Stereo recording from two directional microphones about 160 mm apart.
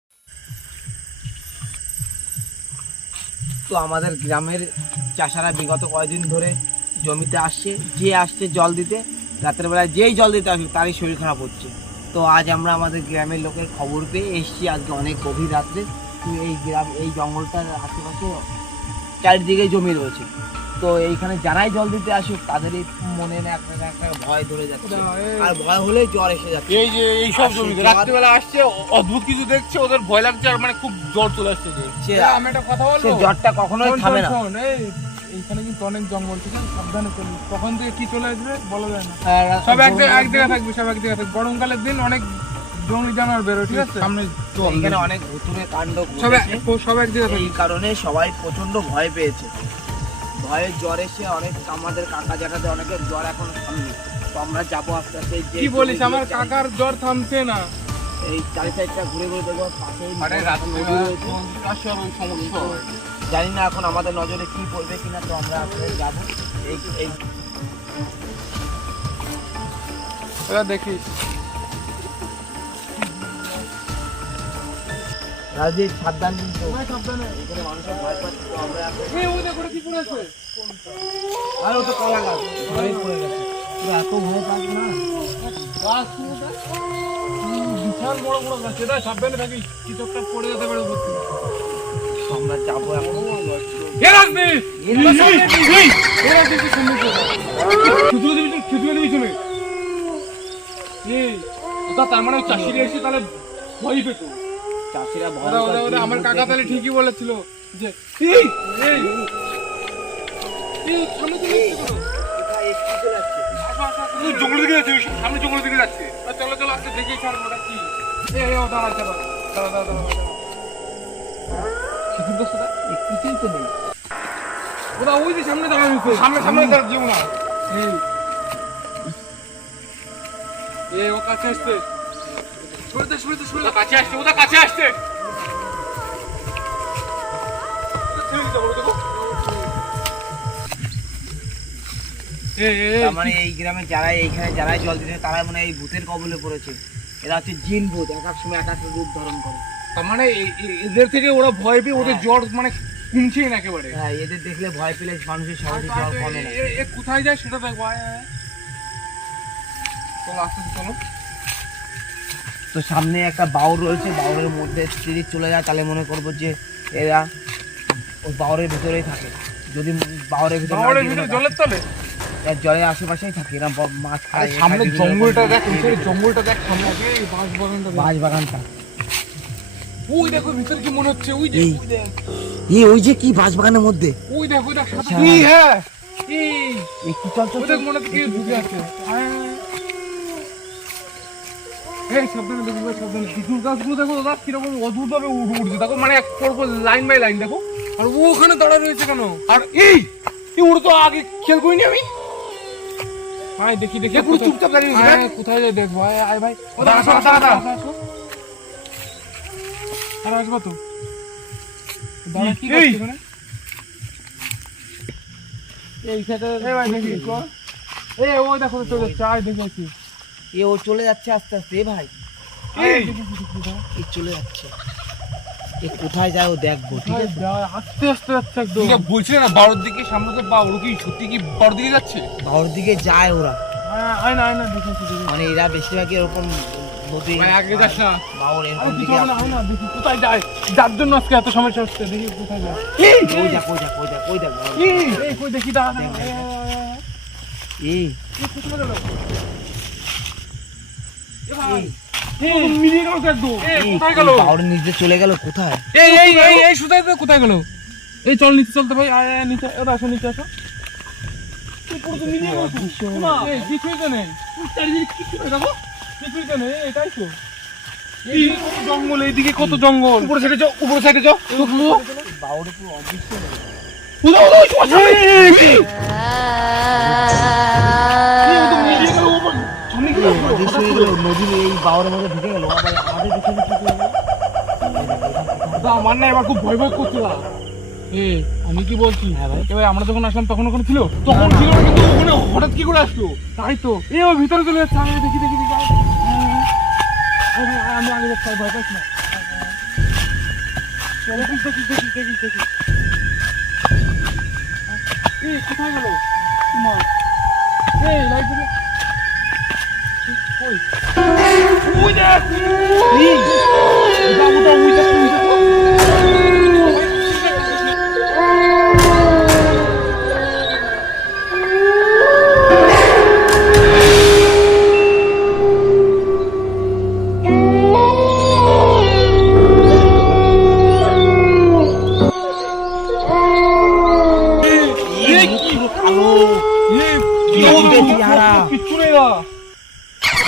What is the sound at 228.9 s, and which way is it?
Speech, 90° left.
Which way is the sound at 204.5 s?
90° left.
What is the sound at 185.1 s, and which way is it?
Speech, 30° right (ahead or behind).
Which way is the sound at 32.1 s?
80° left.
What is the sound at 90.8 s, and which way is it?
Music, 5° left (ahead or behind).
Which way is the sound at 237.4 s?
90° left.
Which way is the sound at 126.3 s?
30° right (ahead or behind).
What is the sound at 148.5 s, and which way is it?
Speech, 35° right (ahead or behind).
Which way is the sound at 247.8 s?
80° left.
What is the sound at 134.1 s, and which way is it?
Music, 5° left (ahead or behind).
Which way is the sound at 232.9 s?
85° left.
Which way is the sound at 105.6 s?
35° right (ahead or behind).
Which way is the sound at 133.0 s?
25° right (ahead or behind).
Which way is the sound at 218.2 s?
25° right (ahead or behind).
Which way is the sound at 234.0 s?
15° left (ahead or behind).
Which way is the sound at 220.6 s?
90° left.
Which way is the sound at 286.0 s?
20° right (ahead or behind).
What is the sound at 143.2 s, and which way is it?
A man's voice, 10° left (ahead or behind).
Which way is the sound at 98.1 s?
25° right (ahead or behind).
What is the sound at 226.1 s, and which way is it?
Speech, 60° left (ahead or behind).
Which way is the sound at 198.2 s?
80° left.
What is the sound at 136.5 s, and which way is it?
Music, centre (ahead or behind).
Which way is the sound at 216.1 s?
20° left (ahead or behind).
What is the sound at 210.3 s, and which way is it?
Speech, 50° left (ahead or behind).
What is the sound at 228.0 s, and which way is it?
Speech, centre (ahead or behind).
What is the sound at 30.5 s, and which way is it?
Speech, 20° left (ahead or behind).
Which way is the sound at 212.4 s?
15° left (ahead or behind).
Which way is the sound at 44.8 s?
10° right (ahead or behind).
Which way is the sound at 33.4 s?
5° left (ahead or behind).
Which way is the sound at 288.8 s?
30° right (ahead or behind).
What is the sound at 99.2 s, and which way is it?
Howl, centre (ahead or behind).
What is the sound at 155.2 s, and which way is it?
Speech, 35° right (ahead or behind).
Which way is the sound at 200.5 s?
50° left (ahead or behind).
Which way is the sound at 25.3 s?
65° left (ahead or behind).